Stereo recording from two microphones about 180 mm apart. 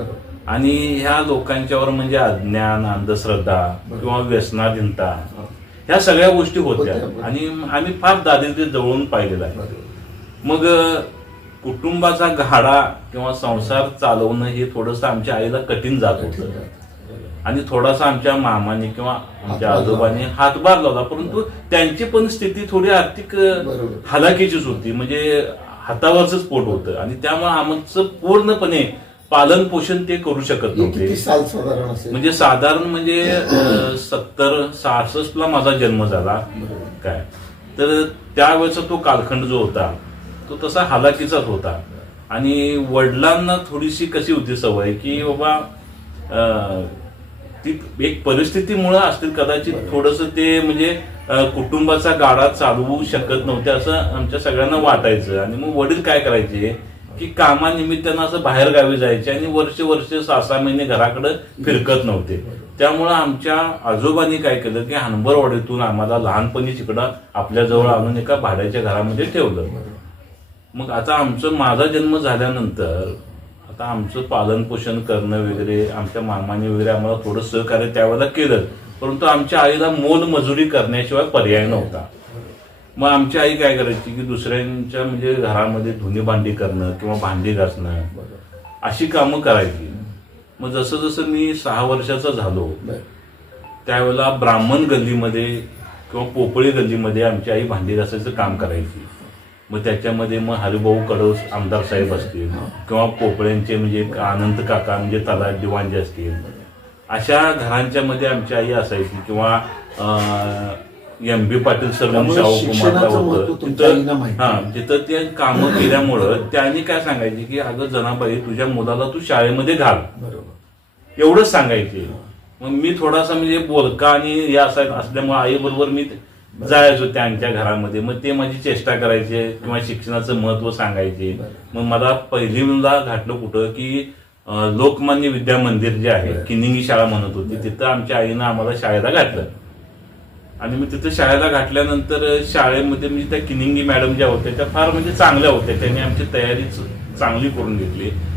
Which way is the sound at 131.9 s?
10° left (ahead or behind).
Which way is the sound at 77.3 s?
10° left (ahead or behind).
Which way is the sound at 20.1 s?
10° left (ahead or behind).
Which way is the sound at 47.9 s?
10° left (ahead or behind).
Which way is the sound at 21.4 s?
10° left (ahead or behind).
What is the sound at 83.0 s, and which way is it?
A man's voice, 10° left (ahead or behind).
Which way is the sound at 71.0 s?
10° left (ahead or behind).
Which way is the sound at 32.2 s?
10° left (ahead or behind).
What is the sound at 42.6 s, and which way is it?
A man's voice, 10° left (ahead or behind).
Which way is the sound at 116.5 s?
10° left (ahead or behind).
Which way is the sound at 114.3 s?
10° left (ahead or behind).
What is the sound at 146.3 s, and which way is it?
Speech, 15° left (ahead or behind).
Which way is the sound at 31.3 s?
25° right (ahead or behind).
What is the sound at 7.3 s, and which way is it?
A man's voice, 10° left (ahead or behind).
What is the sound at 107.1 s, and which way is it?
A man's voice, 15° left (ahead or behind).